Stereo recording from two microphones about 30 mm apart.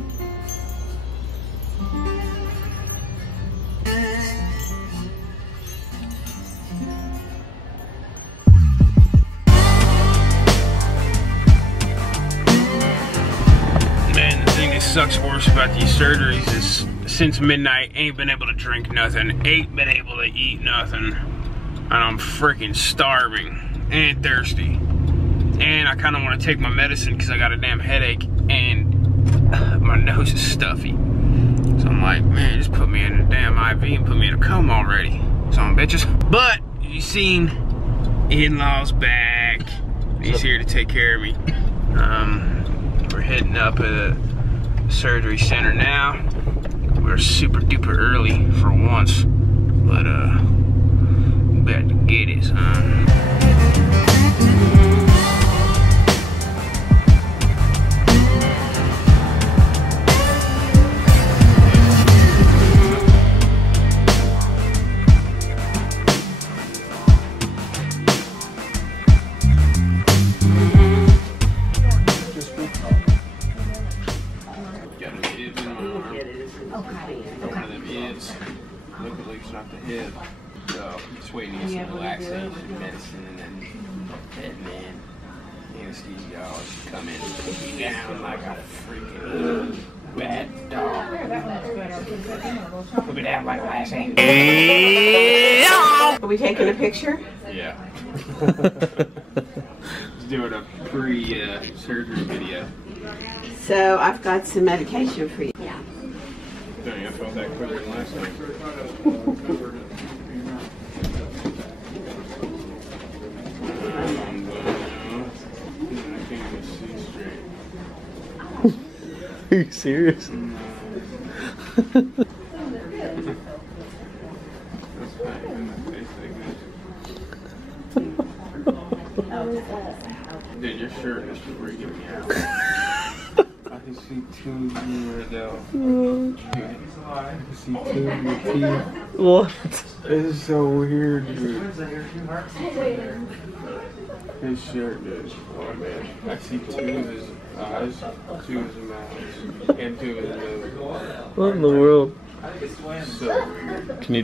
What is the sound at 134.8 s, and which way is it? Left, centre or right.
A man's voice, centre.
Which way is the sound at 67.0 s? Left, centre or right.
Centre.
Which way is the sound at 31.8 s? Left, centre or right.
Centre.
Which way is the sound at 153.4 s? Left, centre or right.
Centre.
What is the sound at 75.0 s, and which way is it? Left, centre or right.
Music, centre.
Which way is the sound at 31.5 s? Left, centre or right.
Right.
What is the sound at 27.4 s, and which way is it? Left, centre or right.
Speech, centre.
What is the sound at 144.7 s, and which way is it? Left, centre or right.
A man's voice, centre.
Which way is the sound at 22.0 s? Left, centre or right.
Centre.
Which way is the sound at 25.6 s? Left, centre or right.
Centre.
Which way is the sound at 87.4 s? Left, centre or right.
Centre.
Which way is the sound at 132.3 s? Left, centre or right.
Centre.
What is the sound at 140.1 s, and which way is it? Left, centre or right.
A man's voice, centre.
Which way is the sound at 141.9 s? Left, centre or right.
Centre.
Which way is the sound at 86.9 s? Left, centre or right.
Centre.